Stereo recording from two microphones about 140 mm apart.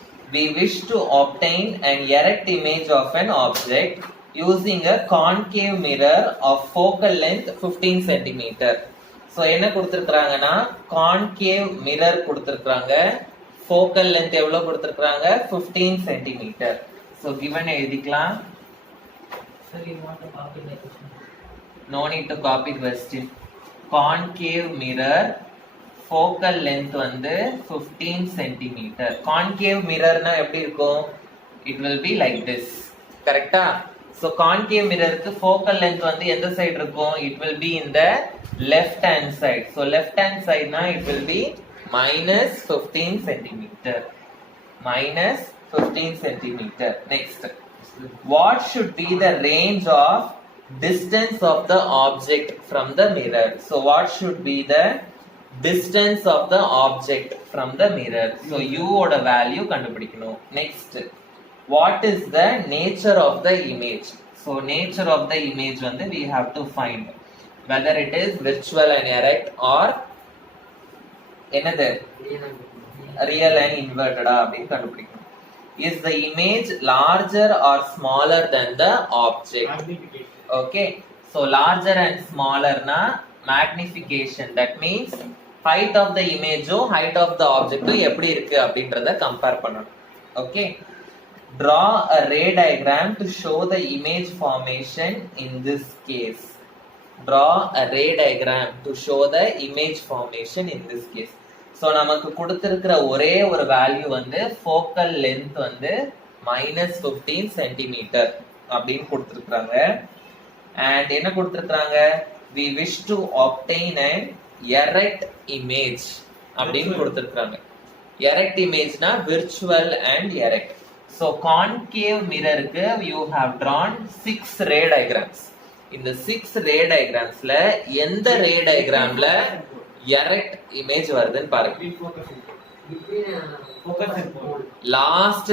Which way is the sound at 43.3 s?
15° right (ahead or behind).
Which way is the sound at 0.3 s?
30° right (ahead or behind).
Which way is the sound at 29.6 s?
15° right (ahead or behind).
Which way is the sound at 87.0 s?
30° right (ahead or behind).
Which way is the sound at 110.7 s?
20° right (ahead or behind).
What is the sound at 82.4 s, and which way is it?
Speech, centre (ahead or behind).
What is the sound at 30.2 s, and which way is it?
Speech, 30° right (ahead or behind).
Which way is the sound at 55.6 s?
35° right (ahead or behind).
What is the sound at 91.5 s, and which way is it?
Speech, 20° right (ahead or behind).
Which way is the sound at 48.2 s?
20° right (ahead or behind).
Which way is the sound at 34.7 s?
Centre (ahead or behind).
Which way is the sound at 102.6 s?
30° right (ahead or behind).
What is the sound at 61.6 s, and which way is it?
Speech, 20° right (ahead or behind).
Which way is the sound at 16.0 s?
20° right (ahead or behind).